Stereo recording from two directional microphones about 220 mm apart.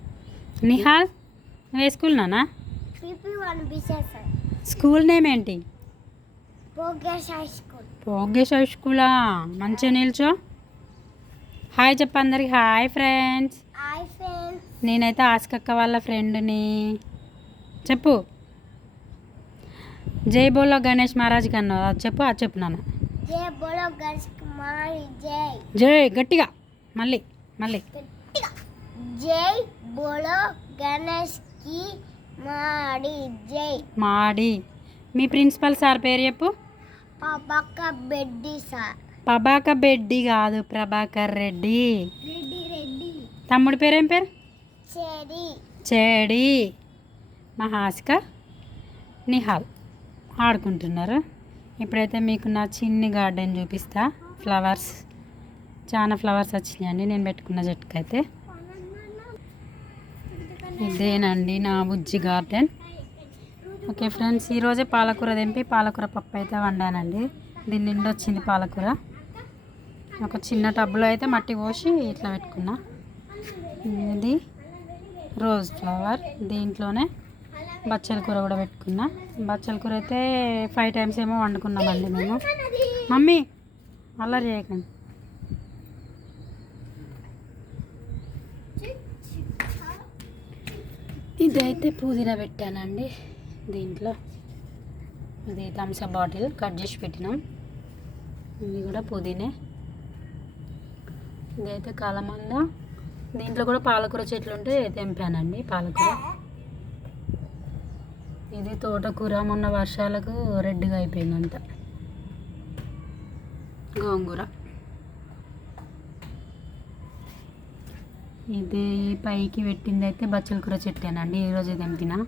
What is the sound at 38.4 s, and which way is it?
A child's voice, 20° right (ahead or behind).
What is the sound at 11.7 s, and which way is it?
A woman's voice, centre (ahead or behind).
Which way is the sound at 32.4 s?
5° right (ahead or behind).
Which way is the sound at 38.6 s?
Centre (ahead or behind).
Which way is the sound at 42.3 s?
30° left (ahead or behind).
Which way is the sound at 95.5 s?
Centre (ahead or behind).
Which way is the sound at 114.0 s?
Centre (ahead or behind).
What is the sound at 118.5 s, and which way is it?
Speech, 5° left (ahead or behind).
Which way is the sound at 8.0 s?
Centre (ahead or behind).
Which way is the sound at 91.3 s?
Centre (ahead or behind).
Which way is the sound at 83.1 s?
10° left (ahead or behind).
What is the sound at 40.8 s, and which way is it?
A woman's voice, centre (ahead or behind).